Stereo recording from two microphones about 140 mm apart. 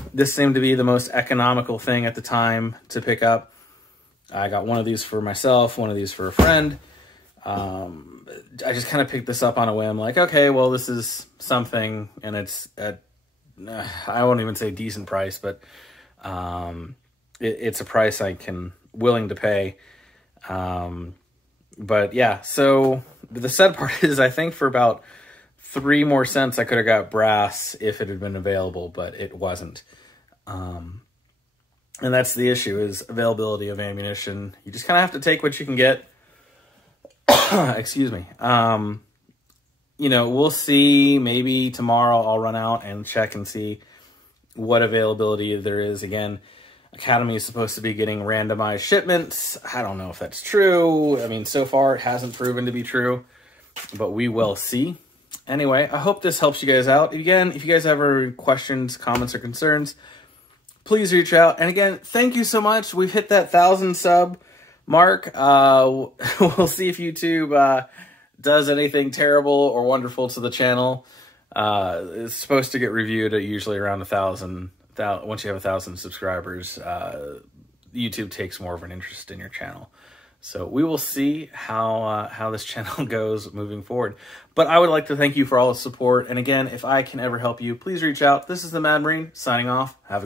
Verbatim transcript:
this seemed to be the most economical thing at the time to pick up. I got one of these for myself, one of these for a friend. Um, I just kind of picked this up on a whim, like, okay, well, this is something, and it's at, uh, I won't even say decent price, but um, it, it's a price I can, willing to pay. Um, but yeah, so the sad part is I think for about three more cents I could have got brass if it had been available, but it wasn't. Um, and that's the issue, is availability of ammunition. You just kind of have to take what you can get. Excuse me. Um, you know, we'll see. Maybe tomorrow I'll run out and check and see what availability there is. Again, Academy is supposed to be getting randomized shipments. I don't know if that's true. I mean, so far it hasn't proven to be true, but we will see. Anyway, I hope this helps you guys out. Again, if you guys have any questions, comments, or concerns, please reach out. And again, thank you so much. We've hit that thousand sub mark. Uh, we'll see if YouTube uh, does anything terrible or wonderful to the channel. Uh, it's supposed to get reviewed at usually around a thousand. Once you have a thousand subscribers, uh, YouTube takes more of an interest in your channel. So we will see how uh, how this channel goes moving forward. But I would like to thank you for all the support. And again, if I can ever help you, please reach out. This is the Mad Marine signing off. Have a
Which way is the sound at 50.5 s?
25° right (ahead or behind).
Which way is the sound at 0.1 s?
15° left (ahead or behind).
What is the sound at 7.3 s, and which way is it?
Speech, 30° left (ahead or behind).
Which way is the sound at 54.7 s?
30° left (ahead or behind).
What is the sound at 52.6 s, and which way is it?
Speech, 15° right (ahead or behind).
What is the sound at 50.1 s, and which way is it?
Speech, centre (ahead or behind).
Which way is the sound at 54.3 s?
10° left (ahead or behind).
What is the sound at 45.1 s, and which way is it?
Speech, 35° left (ahead or behind).